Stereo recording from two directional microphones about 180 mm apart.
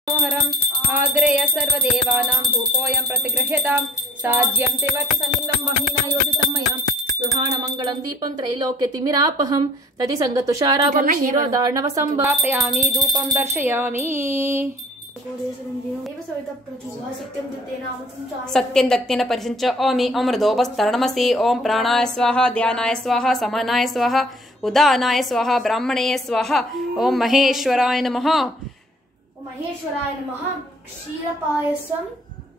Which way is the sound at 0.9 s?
10° right (ahead or behind).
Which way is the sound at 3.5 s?
10° right (ahead or behind).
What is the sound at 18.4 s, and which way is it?
A woman's voice, 5° left (ahead or behind).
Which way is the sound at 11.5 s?
20° right (ahead or behind).